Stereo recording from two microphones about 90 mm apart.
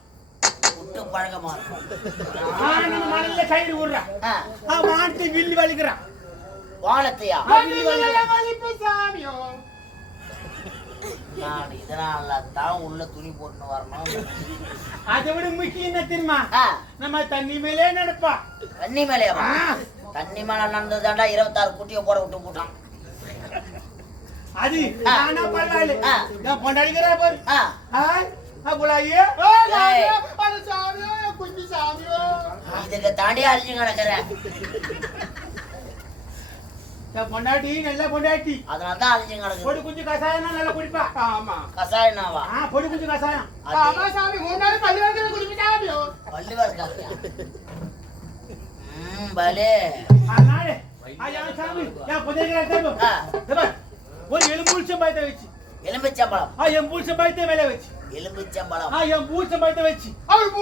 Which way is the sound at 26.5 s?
50° right (ahead or behind).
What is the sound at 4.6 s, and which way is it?
A man's voice, 40° right (ahead or behind).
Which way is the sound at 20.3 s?
5° right (ahead or behind).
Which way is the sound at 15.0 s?
40° right (ahead or behind).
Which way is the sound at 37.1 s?
55° left (ahead or behind).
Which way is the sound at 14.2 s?
90° right.